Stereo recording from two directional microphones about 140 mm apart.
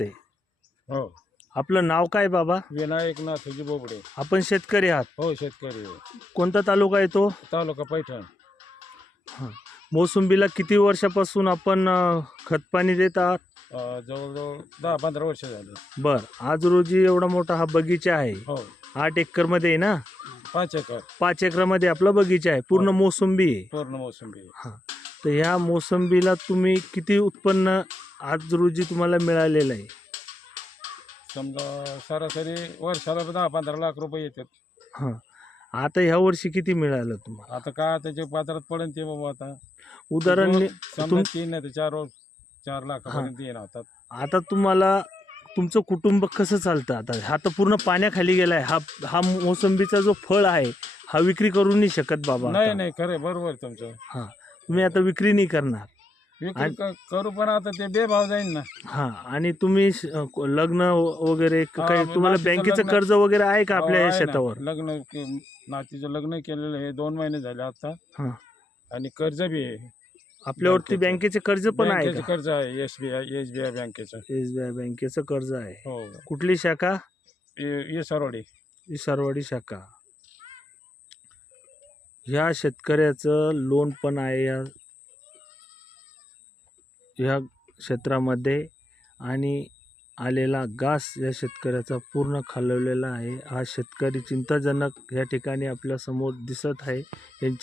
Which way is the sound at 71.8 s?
25° left (ahead or behind).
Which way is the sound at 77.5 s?
25° left (ahead or behind).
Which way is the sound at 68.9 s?
25° left (ahead or behind).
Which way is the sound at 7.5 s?
30° left (ahead or behind).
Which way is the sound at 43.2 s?
25° left (ahead or behind).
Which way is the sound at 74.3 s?
10° left (ahead or behind).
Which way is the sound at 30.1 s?
60° right (ahead or behind).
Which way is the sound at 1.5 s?
10° left (ahead or behind).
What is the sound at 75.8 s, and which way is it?
Speech, 25° left (ahead or behind).